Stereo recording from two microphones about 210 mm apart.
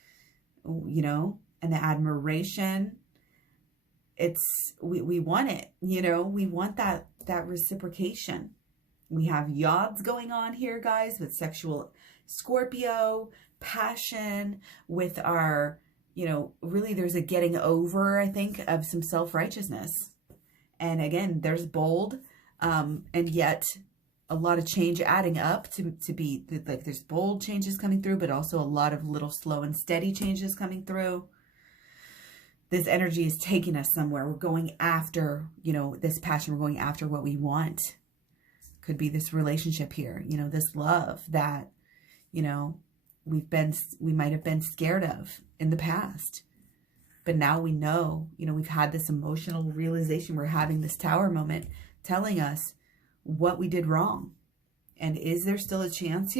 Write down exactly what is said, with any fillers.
you know, and the admiration. It's, we, we want it, you know, we want that, that reciprocation. We have yods going on here, guys, with sexual Scorpio, passion, with our, you know, really there's a getting over, I think, of some self-righteousness. And again, there's bold, um, and yet a lot of change adding up to, to be, like there's bold changes coming through, but also a lot of little slow and steady changes coming through. This energy is taking us somewhere. We're going after, you know, this passion. We're going after what we want. Could be this relationship here, you know, this love that, you know, we've been, we might have been scared of in the past. But now we know, you know, we've had this emotional realization. We're having this tower moment telling us what we did wrong. And is there still a chance here?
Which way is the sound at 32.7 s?
45° right (ahead or behind).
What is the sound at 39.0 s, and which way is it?
Speech, 45° right (ahead or behind).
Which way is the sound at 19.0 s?
45° right (ahead or behind).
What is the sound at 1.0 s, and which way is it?
Speech, 45° right (ahead or behind).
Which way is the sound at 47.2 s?
45° right (ahead or behind).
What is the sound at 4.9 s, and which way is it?
Speech, 40° right (ahead or behind).